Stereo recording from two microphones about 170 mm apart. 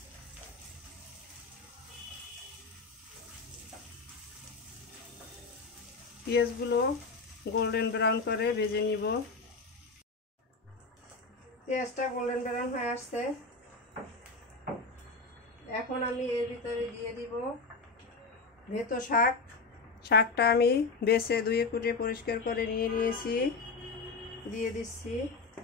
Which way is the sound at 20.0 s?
75° left (ahead or behind).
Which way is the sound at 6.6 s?
65° left (ahead or behind).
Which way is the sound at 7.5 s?
75° left (ahead or behind).